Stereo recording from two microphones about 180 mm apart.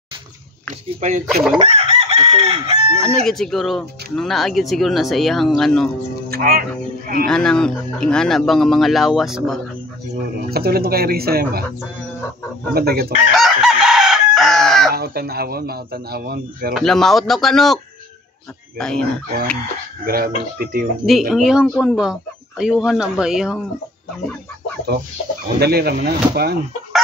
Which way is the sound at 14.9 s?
55° right (ahead or behind).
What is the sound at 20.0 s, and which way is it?
A man's voice, 55° right (ahead or behind).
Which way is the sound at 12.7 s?
60° right (ahead or behind).